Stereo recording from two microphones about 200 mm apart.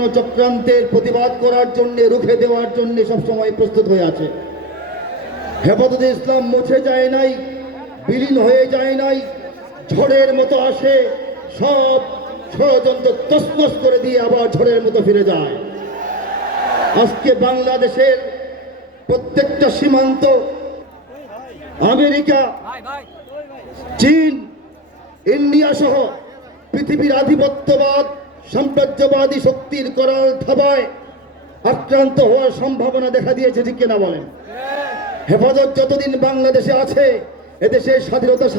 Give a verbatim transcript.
চক্রান্তের প্রতিবাদ করার জন্য, রুখে দেওয়ার জন্য সবসময় প্রস্তুত হয়ে আছে। হেফাজতে ইসলাম মুছে যায় নাই, বিলীন হয়ে যায় নাই, ঝড়ের মতো আসে, সব ষড়যন্ত্র তছনছ করে দিয়ে আবার ঝড়ের মতো ফিরে যায়। আজকে বাংলাদেশের প্রত্যেকটা সীমান্ত আমেরিকা, চীন, ইন্ডিয়া সহ পৃথিবীর আধিপত্যবাদ, সাম্রাজ্যবাদী শক্তির করাল থাবায় আক্রান্ত হওয়ার সম্ভাবনা দেখা দিয়েছে, ঠিক কিনা বলেন? হেফাজত যতদিন বাংলাদেশে আছে, এদেশের স্বাধীনতা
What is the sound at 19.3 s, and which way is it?
Speech, 50° right (ahead or behind).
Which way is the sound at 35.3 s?
45° right (ahead or behind).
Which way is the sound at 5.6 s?
50° right (ahead or behind).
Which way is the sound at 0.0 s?
50° right (ahead or behind).